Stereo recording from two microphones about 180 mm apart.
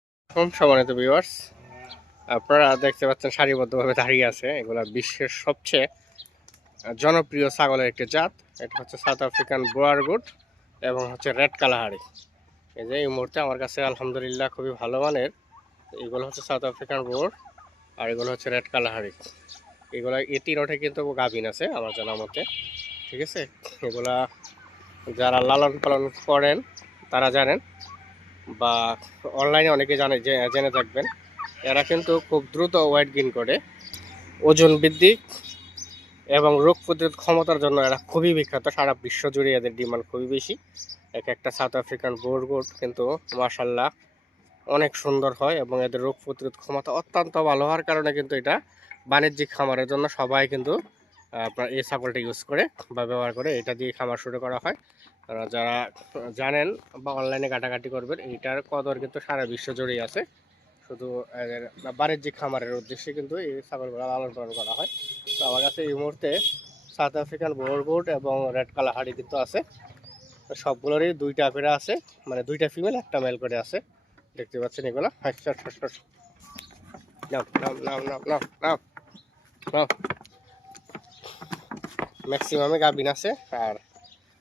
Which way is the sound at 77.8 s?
Centre (ahead or behind).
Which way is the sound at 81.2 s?
25° left (ahead or behind).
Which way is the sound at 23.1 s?
Centre (ahead or behind).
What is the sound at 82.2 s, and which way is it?
Speech, 10° left (ahead or behind).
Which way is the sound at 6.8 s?
5° left (ahead or behind).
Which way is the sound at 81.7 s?
10° left (ahead or behind).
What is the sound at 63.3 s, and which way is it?
Speech, 10° left (ahead or behind).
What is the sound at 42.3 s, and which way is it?
Speech, 10° right (ahead or behind).